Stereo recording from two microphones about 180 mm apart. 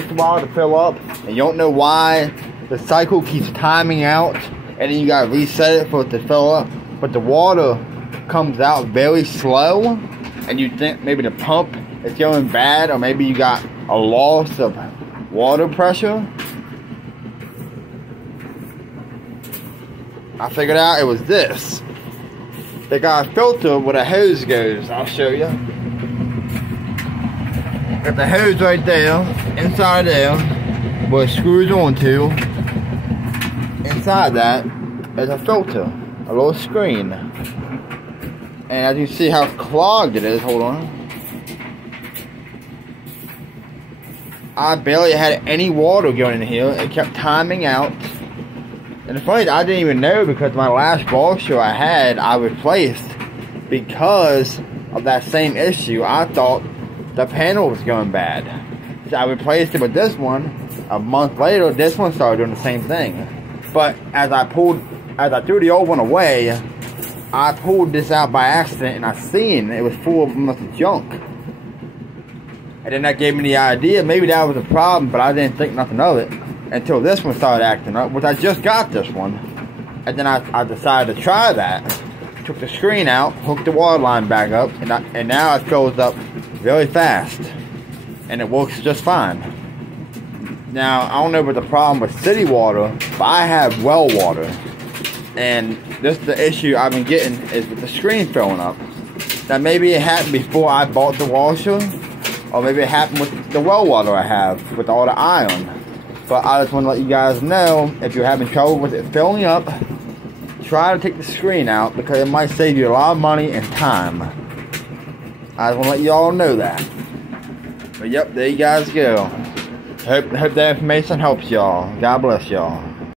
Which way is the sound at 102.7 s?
10° left (ahead or behind).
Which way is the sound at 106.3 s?
10° left (ahead or behind).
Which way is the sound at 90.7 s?
Centre (ahead or behind).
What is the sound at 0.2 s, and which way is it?
Speech, 15° right (ahead or behind).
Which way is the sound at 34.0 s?
10° right (ahead or behind).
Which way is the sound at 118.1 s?
Centre (ahead or behind).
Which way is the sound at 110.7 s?
5° left (ahead or behind).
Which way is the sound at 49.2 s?
Centre (ahead or behind).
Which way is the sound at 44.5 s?
10° right (ahead or behind).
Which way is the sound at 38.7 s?
5° left (ahead or behind).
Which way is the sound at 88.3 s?
Centre (ahead or behind).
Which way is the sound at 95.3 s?
5° left (ahead or behind).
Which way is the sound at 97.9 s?
10° left (ahead or behind).